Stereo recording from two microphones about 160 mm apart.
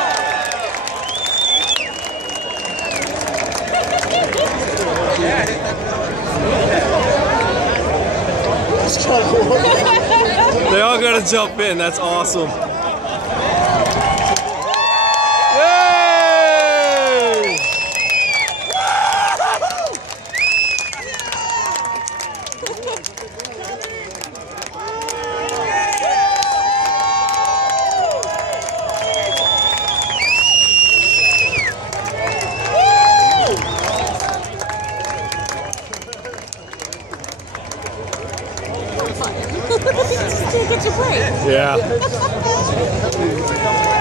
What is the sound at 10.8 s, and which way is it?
A man's voice, 5° right (ahead or behind).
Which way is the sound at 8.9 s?
30° left (ahead or behind).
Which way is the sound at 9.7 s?
45° left (ahead or behind).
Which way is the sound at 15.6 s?
5° right (ahead or behind).